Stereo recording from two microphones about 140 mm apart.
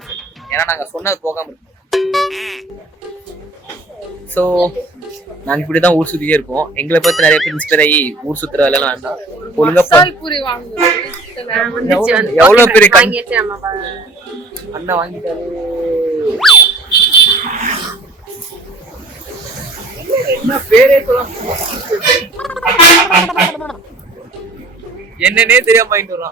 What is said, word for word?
ஏன்னா நாங்க சொன்னது போகாம இருக்கோம். ஸோ நாங்க இப்படிதான் ஊர் சுத்தியே இருக்கோம். எங்களை பத்தி நிறைய பேர் இன்ஸ்பயர் ஆகி ஊர் சுத்துற வேலை வேண்டாம், ஒழுங்கா எவ்வளவு பேரு அண்ணா வாங்கிட்டாரு. பேரே சொல்ல என்னன்னே தெரியாம வாங்கிட்டு வரான்.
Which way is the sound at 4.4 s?
15° left (ahead or behind).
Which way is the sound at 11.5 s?
5° left (ahead or behind).